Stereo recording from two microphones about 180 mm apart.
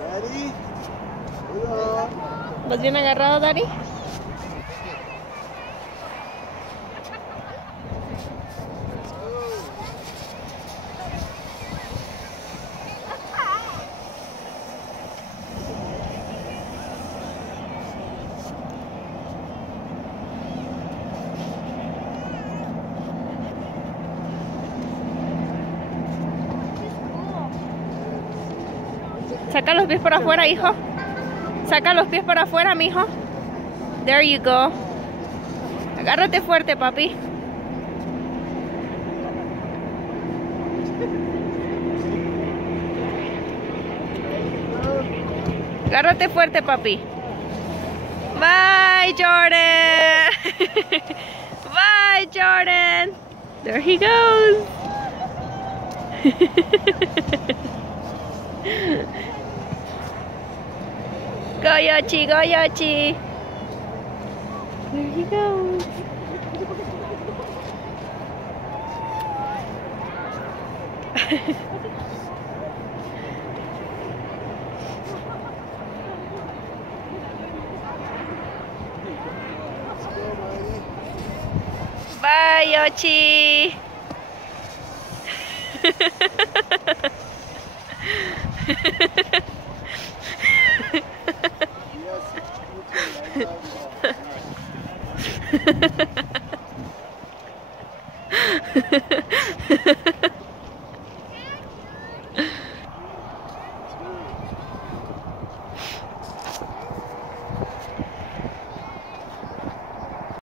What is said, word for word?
Dari. ¿Vas bien agarrado, Dari? Saca los pies para afuera, hijo. Saca los pies para afuera, mijo. There you go. Agárrate fuerte, papi. Agárrate fuerte, papi. Bye, Jordan. Bye, Jordan. There he goes. Go Yoshi, go Yoshi. There he goes. Bye Yoshi.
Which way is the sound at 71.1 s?
10° right (ahead or behind).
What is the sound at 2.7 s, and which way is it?
Speech, 30° right (ahead or behind).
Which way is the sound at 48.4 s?
5° right (ahead or behind).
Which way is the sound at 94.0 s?
5° right (ahead or behind).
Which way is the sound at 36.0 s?
10° right (ahead or behind).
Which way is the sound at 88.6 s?
5° right (ahead or behind).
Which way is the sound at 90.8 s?
5° right (ahead or behind).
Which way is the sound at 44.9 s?
45° left (ahead or behind).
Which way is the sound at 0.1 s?
35° left (ahead or behind).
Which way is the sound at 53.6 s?
5° right (ahead or behind).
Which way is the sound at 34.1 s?
10° right (ahead or behind).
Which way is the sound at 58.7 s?
15° right (ahead or behind).